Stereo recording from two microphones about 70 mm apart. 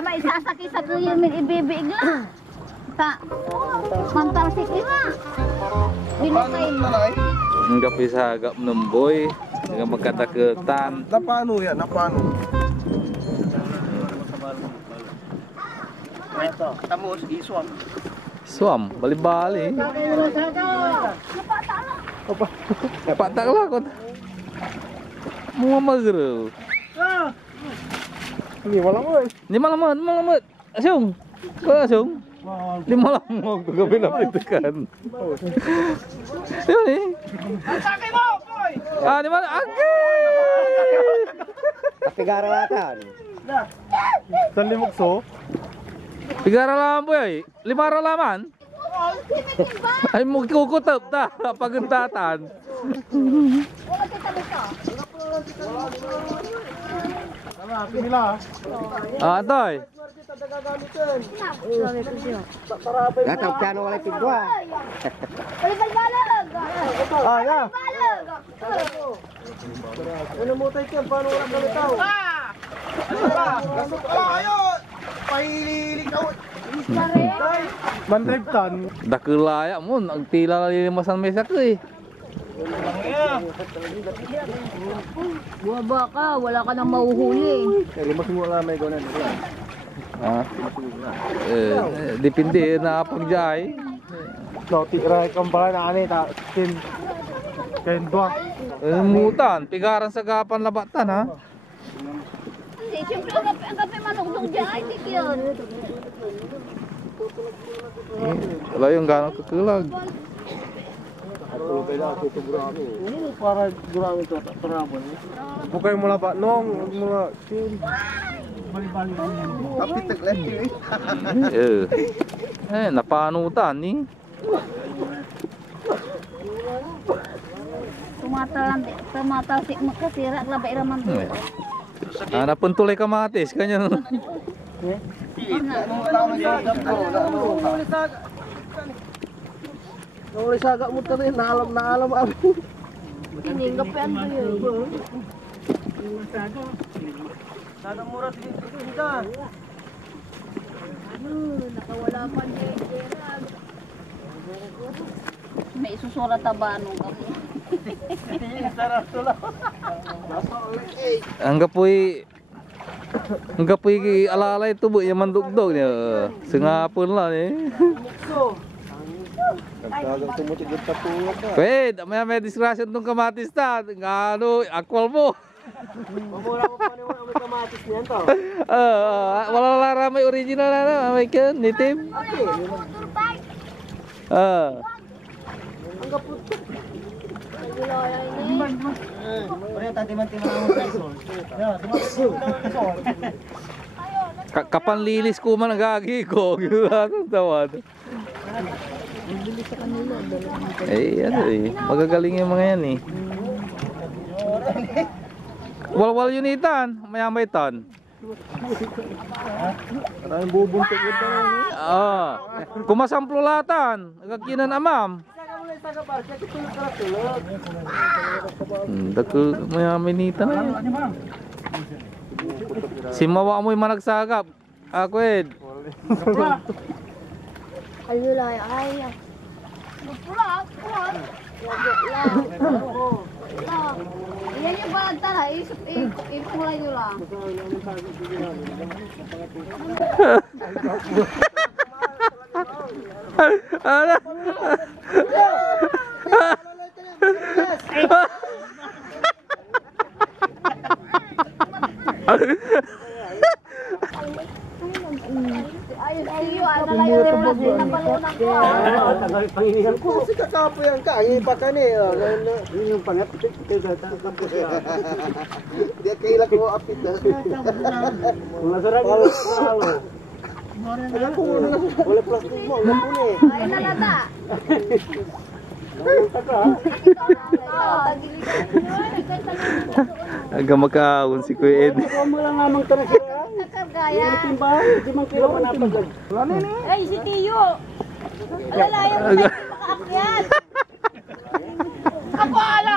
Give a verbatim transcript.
May sasakit sa kuya min ibibigla. Ta. Mantal sikli nga. Binukay mo. Enggak bisa agak menemboy dengan magkataketan. Napano yan? Napano? Ito, tamos isuam. Suam, bali-bali. Apa? Pak tak lah kot. Mau mager. Ni malam oi. Ni malam, malam. Asung. Ko asung. Di malam mo ko bilang tekan. Di mana? Sakay mo, boy. Ah, di mana? Agi. Tigaralatan. Dah. Salimukso. Tiga lampu ya, lima ralaman. Ay mo kikukutap ta, pagentatan. Ah, toy. Gatap piano wala tigwa. Balik-balik. Ah, ya. Ano mo tayo kan paano wala kalitaw? Ah! Gasot ala ayo. Pahilig ako. Mandrive tan. Dah kelayak mun ang tila limasan mesak euy. Buah baka, wala ka nang mahuhuli. Limas mo lang may gonan. Ah. Eh, depende na pagjay. No, tiray kambal na ani ta tin. Kain dua. Eh, mutan, pigaran sa gapan labatan ha. Siyempre ang kape manugdog dyan, hindi yun. Wala yung gano'ng kakilag. Para gurami ito, tarabon. Bukay mo labat nung mga tin. Bali-bali. Kapit nag-left eh. Eh, napanutan ni. Tumatalsik makasira, labay raman dito. Ah, napuntuloy kamatis kanya. Nung saga mo tadi na alam na alam abi. Ini ngapain mo yun? Saga. Saga murah dito kita. Ano, nakawala pa ni Gerald. May susura tabanong kami. Anggap poy anggap poy ala-ala itu bu yang manduk-duk nya. Sengapun lah ni. Wait, may may disgrasya tong kamatis ta. Ngano, akwal mo. Mamura mo pa ni mo kamatis niyan to. Eh, wala lara may original na, may kan native. Eh. Anggap po. Kapan lilis ko man nagagi ko gitu tawad. Eh ano eh magagaling yung mga yan eh. Wal-wal unitan, mayamay tan. Maraming bubuntik ito. Ah, kumasamplulatan, nagakinan amam. Hmm, dako mayamay nita na. Si mawa mo yung managsagap. Ako eh. Ayun ay ay. Pulak, pulak. Yan yung balagta na, ipulay nyo lang. Ano? Ayun sa'yo, ano lang yung relasyon na palunan ko. Tagal panginihan ko. Kasi kakapo yan ka, ipa ka ni. Yun yung pangat. Dia kaila ko apit. Masarap yung halo. Wala plastic mo, wala po ni. Ay nalata. Agak makahon si Kuya Ed. Kamu lang namang tanong sila. Kaya. Limang kilo pa napaglag. Ay, si Tiyo. Wala yung makaakyat. Ako ala.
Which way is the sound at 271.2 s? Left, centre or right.
Left.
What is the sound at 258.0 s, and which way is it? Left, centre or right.
Speech, centre.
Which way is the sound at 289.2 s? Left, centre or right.
Centre.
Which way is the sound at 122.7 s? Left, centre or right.
Centre.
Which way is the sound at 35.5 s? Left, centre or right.
Centre.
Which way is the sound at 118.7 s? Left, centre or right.
Right.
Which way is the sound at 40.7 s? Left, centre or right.
Centre.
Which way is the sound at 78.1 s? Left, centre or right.
Left.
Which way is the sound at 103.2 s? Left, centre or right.
Centre.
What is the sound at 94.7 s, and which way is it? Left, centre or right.
Speech, left.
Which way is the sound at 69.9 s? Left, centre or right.
Centre.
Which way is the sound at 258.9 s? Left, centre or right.
Left.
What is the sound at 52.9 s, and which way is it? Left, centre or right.
Speech, centre.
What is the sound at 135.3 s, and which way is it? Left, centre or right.
A man's voice, centre.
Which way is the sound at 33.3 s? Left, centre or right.
Centre.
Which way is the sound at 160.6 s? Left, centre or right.
Left.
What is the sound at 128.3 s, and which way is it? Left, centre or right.
Speech, centre.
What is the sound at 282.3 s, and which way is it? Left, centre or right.
Speech, left.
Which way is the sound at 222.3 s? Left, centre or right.
Right.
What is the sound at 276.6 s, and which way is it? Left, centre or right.
A child's voice, left.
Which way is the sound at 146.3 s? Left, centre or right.
Right.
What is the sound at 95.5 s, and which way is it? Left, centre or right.
Speech, left.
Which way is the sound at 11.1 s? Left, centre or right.
Left.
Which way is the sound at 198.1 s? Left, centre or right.
Centre.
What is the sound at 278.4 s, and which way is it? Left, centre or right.
Speech, centre.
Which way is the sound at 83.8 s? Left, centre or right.
Centre.